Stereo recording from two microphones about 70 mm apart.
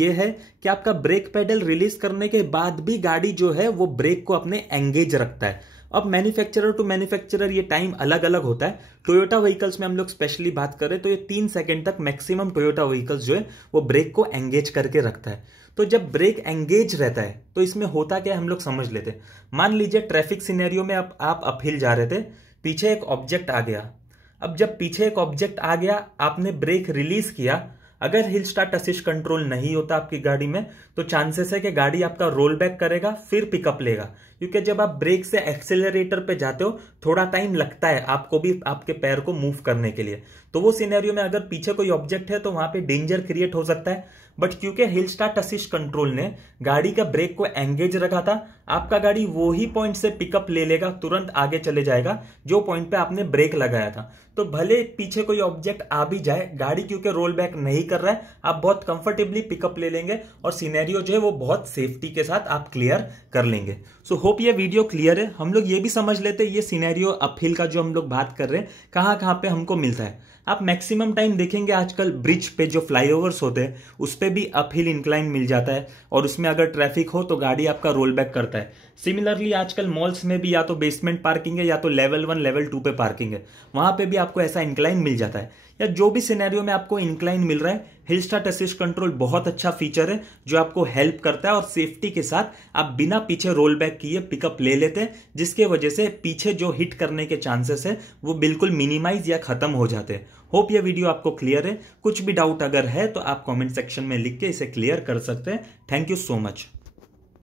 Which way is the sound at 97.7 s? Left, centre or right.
Right.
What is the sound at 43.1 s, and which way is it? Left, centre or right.
Speech, right.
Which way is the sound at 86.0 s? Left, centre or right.
Right.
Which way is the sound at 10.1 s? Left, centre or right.
Right.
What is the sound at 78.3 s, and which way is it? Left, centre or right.
Speech, centre.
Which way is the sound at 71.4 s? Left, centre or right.
Right.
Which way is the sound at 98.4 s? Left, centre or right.
Right.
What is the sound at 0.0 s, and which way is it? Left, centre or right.
Speech, right.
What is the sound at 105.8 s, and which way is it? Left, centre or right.
Speech, right.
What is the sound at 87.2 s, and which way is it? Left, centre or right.
Speech, right.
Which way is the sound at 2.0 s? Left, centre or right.
Right.